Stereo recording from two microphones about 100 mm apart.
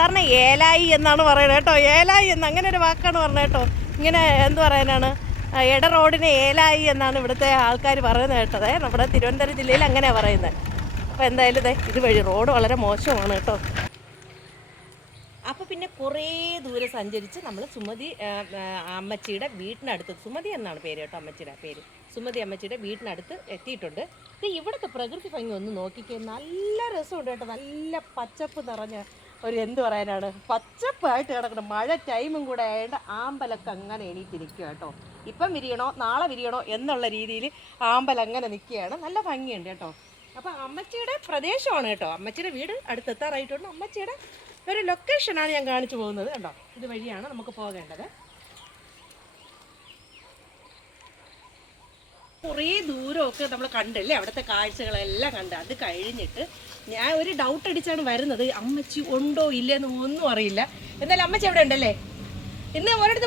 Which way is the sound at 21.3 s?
15° right (ahead or behind).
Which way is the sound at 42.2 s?
15° right (ahead or behind).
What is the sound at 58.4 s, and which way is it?
A woman's voice, 10° right (ahead or behind).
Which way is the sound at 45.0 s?
15° right (ahead or behind).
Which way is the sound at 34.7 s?
20° left (ahead or behind).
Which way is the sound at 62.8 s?
15° right (ahead or behind).